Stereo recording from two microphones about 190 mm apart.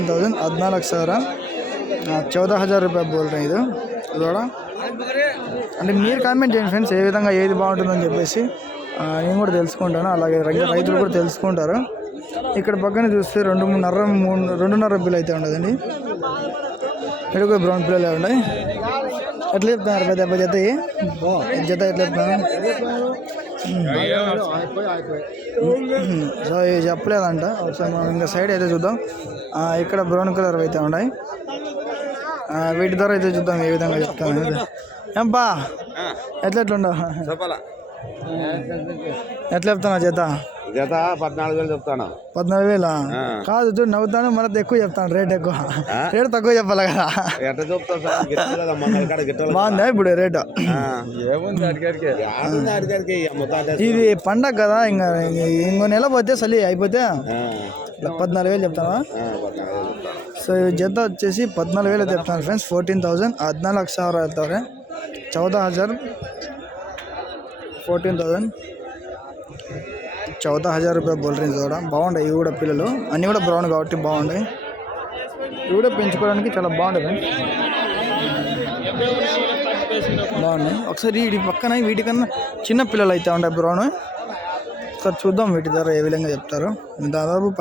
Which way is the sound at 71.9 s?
10° left (ahead or behind).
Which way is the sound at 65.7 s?
10° right (ahead or behind).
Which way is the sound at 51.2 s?
40° right (ahead or behind).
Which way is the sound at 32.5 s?
Centre (ahead or behind).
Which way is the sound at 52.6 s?
45° left (ahead or behind).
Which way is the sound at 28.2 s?
25° right (ahead or behind).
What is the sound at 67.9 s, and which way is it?
A man's voice, 10° left (ahead or behind).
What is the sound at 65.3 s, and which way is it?
Speech, 15° right (ahead or behind).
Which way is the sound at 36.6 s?
30° right (ahead or behind).